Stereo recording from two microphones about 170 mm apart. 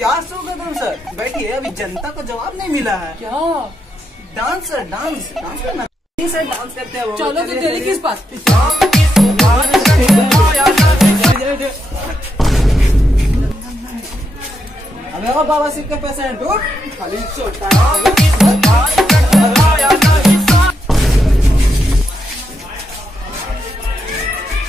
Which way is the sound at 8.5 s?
Centre (ahead or behind).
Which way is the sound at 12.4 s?
Centre (ahead or behind).